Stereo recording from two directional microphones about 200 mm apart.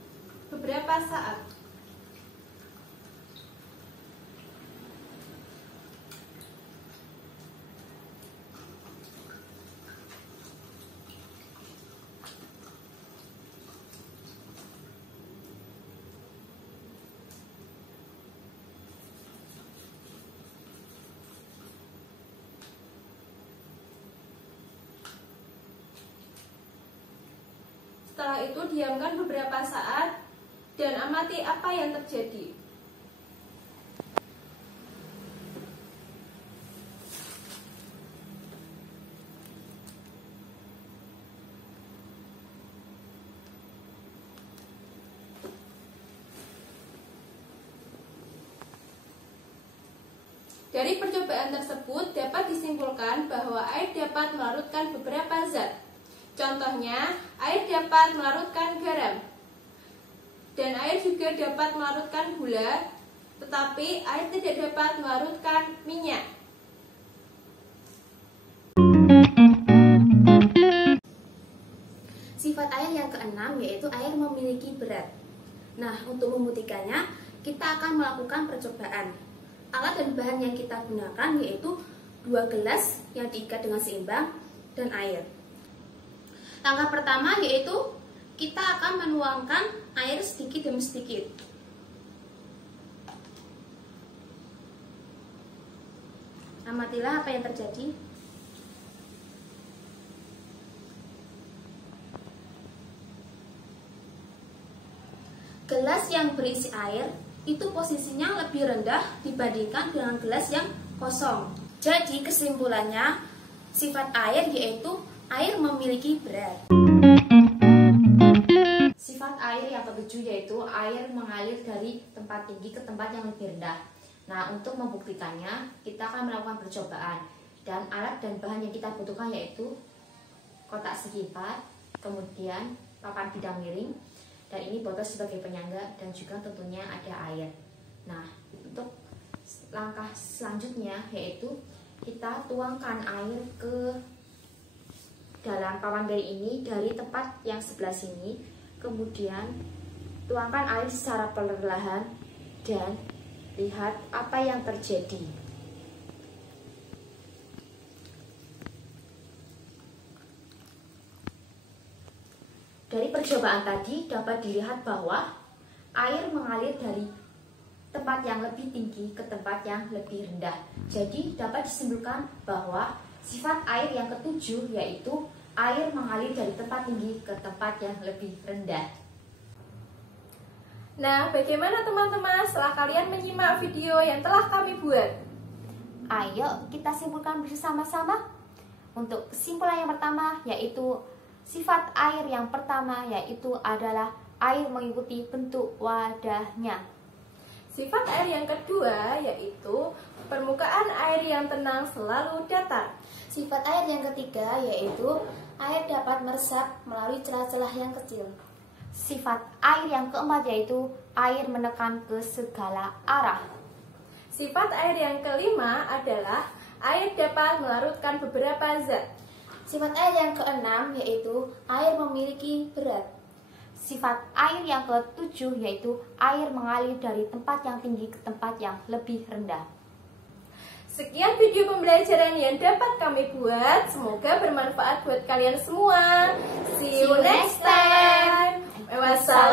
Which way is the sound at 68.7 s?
Centre (ahead or behind).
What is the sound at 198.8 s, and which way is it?
A woman's voice, 15° left (ahead or behind).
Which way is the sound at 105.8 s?
Centre (ahead or behind).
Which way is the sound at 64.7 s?
5° right (ahead or behind).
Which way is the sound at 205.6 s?
20° right (ahead or behind).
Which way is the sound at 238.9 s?
10° left (ahead or behind).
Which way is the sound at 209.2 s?
5° right (ahead or behind).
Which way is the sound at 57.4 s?
Centre (ahead or behind).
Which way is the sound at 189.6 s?
Centre (ahead or behind).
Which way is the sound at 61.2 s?
5° right (ahead or behind).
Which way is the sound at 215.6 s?
15° left (ahead or behind).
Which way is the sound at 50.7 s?
Centre (ahead or behind).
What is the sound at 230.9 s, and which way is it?
A woman's voice, 10° left (ahead or behind).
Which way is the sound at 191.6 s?
Centre (ahead or behind).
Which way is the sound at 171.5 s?
10° right (ahead or behind).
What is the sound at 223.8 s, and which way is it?
A woman's voice, centre (ahead or behind).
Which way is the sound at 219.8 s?
20° right (ahead or behind).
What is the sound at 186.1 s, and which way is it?
A woman's voice, 5° right (ahead or behind).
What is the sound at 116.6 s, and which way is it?
Music, centre (ahead or behind).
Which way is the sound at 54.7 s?
5° right (ahead or behind).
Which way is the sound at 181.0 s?
15° left (ahead or behind).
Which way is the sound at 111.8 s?
Centre (ahead or behind).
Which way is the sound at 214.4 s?
10° left (ahead or behind).